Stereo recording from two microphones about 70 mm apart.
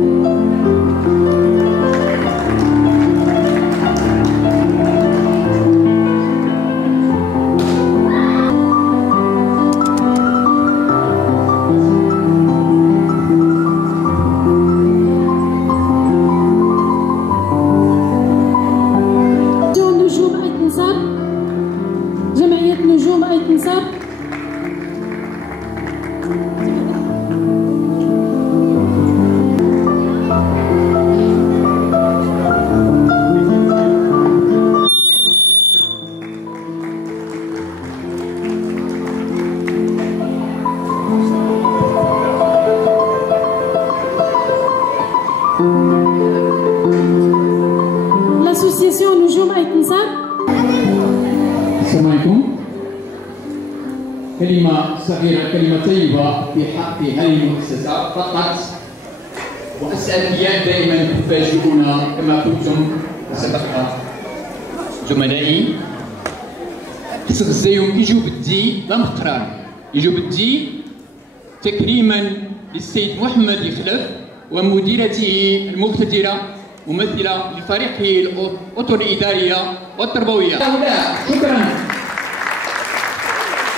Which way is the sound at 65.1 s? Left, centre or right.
Right.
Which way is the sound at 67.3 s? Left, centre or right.
Right.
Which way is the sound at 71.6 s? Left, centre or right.
Right.